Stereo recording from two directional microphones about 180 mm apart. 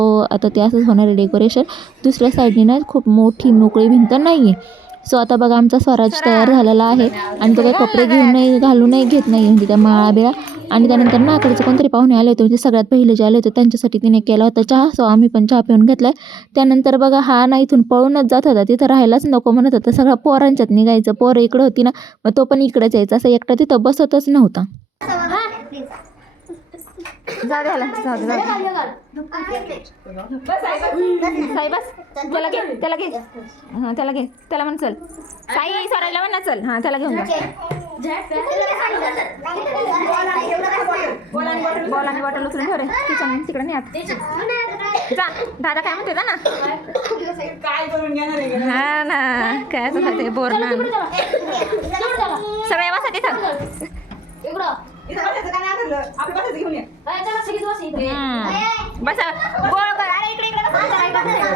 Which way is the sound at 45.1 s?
15° left (ahead or behind).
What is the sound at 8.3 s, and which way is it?
Speech, 25° right (ahead or behind).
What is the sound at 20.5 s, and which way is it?
Speech, 15° right (ahead or behind).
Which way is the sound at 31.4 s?
20° left (ahead or behind).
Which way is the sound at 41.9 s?
15° left (ahead or behind).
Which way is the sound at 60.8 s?
90° left.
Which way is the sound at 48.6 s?
5° left (ahead or behind).